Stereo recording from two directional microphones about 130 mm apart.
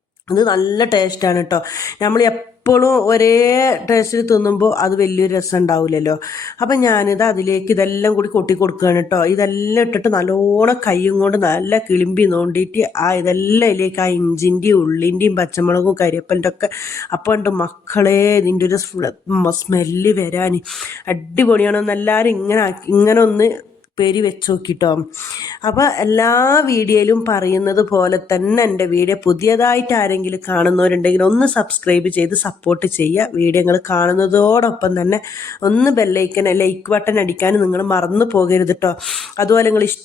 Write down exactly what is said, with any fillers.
അത് നല്ല ടേസ്റ്റാണ് കേട്ടോ. നമ്മൾ എപ്പോഴും ഒരേ ടേസ്റ്റിൽ തിന്നുമ്പോൾ അത് വലിയൊരു രസം ഉണ്ടാവില്ലല്ലോ. അപ്പം ഞാനിത് അതിലേക്ക് ഇതെല്ലാം കൂടി കൊട്ടി കൊടുക്കുകയാണ് കേട്ടോ. ഇതെല്ലാം ഇട്ടിട്ട് നല്ലോണം കൈയും കൊണ്ട് നല്ല കിളിമ്പി നോണ്ടിയിട്ട് ആ ഇതെല്ലാം ഇതിലേക്ക് ആ ഇഞ്ചിൻ്റെയും ഉള്ളിൻ്റെയും പച്ചമുളകും കരിയപ്പലിൻ്റെ ഒക്കെ അപ്പം ഉണ്ട് മക്കളെ ഇതിൻ്റെ ഒരു സ്മെല്ല് വരാൻ അടിപൊളിയാണെന്ന് എല്ലാവരും ഇങ്ങനെ ഇങ്ങനെ ഒന്ന് പേര് വെച്ച് നോക്കിട്ടോ. അപ്പോൾ എല്ലാ വീഡിയോയിലും പറയുന്നത് പോലെ തന്നെ എൻ്റെ വീഡിയോ പുതിയതായിട്ട് ആരെങ്കിലും കാണുന്നവരുണ്ടെങ്കിൽ ഒന്ന് സബ്സ്ക്രൈബ് ചെയ്ത് സപ്പോർട്ട് ചെയ്യുക. വീഡിയോകൾ കാണുന്നതോടൊപ്പം തന്നെ ഒന്ന് ബെല്ലൈക്കൻ ലൈക്ക് ബട്ടൺ അടിക്കാൻ നിങ്ങൾ മറന്നു പോകരുത് കേട്ടോ. അതുപോലെ നിങ്ങൾ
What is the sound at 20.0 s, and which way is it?
A woman's voice, 20° left (ahead or behind).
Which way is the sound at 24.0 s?
35° left (ahead or behind).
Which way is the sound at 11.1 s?
10° left (ahead or behind).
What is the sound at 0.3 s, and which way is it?
Speech, 30° left (ahead or behind).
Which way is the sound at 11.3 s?
20° left (ahead or behind).